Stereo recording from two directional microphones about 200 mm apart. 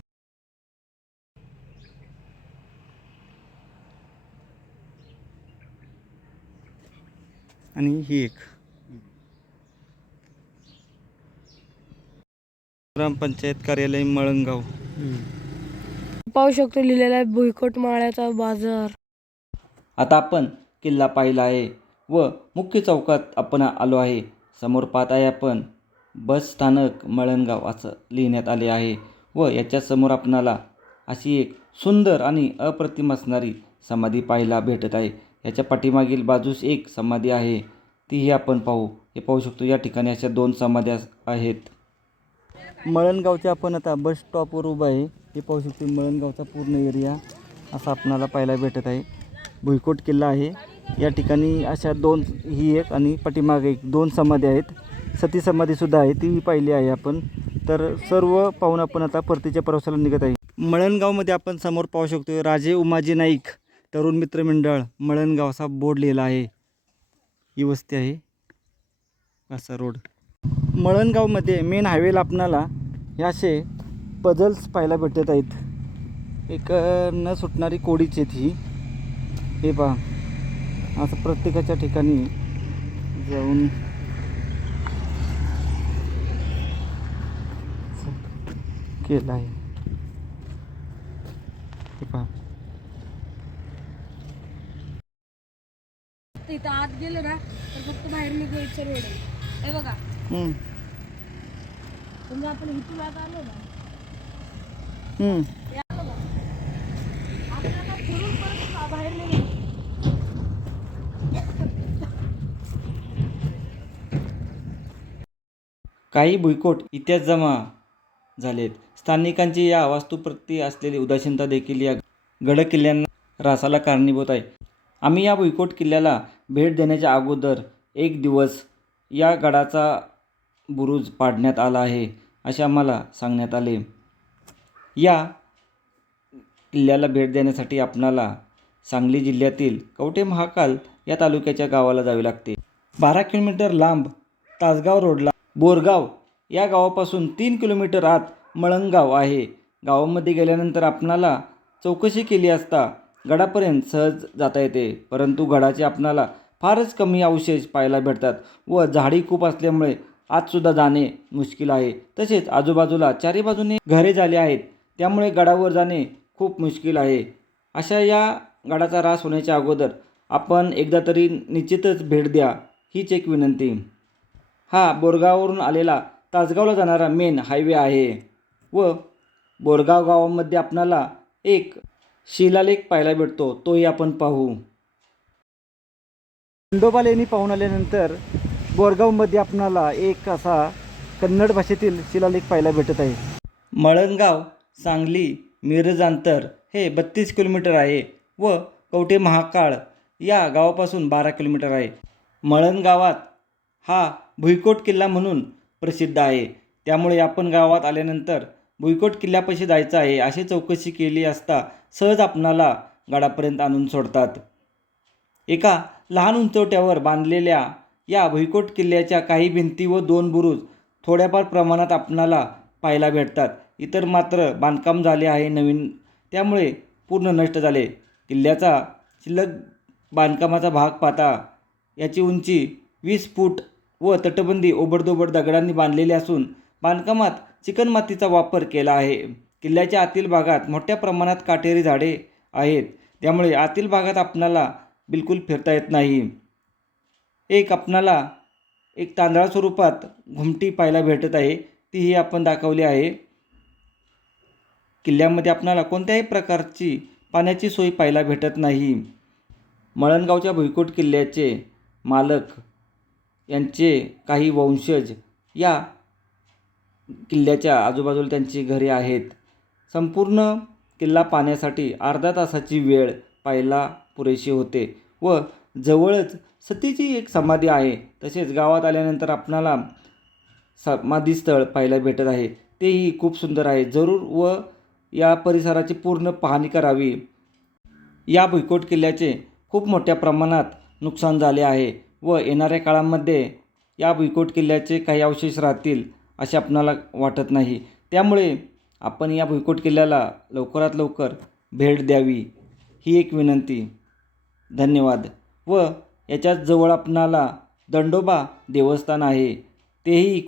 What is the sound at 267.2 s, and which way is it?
Speech, 25° left (ahead or behind).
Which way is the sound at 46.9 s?
40° left (ahead or behind).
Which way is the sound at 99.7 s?
30° right (ahead or behind).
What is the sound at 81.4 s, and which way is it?
Speech, 10° right (ahead or behind).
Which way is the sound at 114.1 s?
50° left (ahead or behind).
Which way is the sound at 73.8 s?
20° right (ahead or behind).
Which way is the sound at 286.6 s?
25° left (ahead or behind).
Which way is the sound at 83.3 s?
45° right (ahead or behind).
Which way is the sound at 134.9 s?
30° left (ahead or behind).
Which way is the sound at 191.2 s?
Centre (ahead or behind).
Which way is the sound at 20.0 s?
30° left (ahead or behind).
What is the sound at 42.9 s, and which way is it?
Speech, 5° left (ahead or behind).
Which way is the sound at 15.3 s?
55° right (ahead or behind).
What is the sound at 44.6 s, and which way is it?
Speech, 30° left (ahead or behind).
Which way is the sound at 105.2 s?
10° left (ahead or behind).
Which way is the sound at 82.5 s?
40° right (ahead or behind).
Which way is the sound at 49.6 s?
Centre (ahead or behind).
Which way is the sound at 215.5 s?
30° left (ahead or behind).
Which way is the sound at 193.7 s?
40° left (ahead or behind).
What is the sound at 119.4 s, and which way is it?
A man's voice, 30° left (ahead or behind).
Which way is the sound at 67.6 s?
15° right (ahead or behind).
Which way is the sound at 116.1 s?
25° left (ahead or behind).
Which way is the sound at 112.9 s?
35° left (ahead or behind).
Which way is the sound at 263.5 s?
25° left (ahead or behind).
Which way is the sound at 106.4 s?
45° right (ahead or behind).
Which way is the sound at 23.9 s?
25° left (ahead or behind).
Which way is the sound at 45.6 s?
40° left (ahead or behind).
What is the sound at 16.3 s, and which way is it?
Speech, 5° right (ahead or behind).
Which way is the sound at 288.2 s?
30° left (ahead or behind).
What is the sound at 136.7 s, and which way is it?
A man's voice, 30° left (ahead or behind).